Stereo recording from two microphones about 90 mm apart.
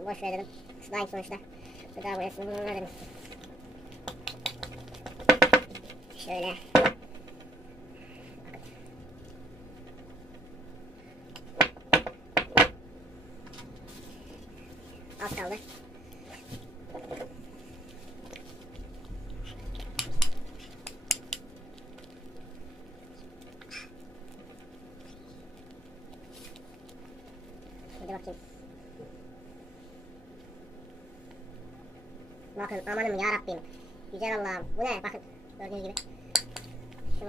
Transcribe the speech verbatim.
Boş ver dedim. Slime sonuçta. Gıda boyasını bununla dedim. Şöyle. Az kaldı. Şimdi bakayım. Bakın amanım yarabbim. Güzel Allah'ım. Bu ne? Bakın. Gördüğünüz gibi. Şunu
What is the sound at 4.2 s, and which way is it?
Typing, centre (ahead or behind).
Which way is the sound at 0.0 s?
5° left (ahead or behind).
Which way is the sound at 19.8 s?
Centre (ahead or behind).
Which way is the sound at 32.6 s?
10° right (ahead or behind).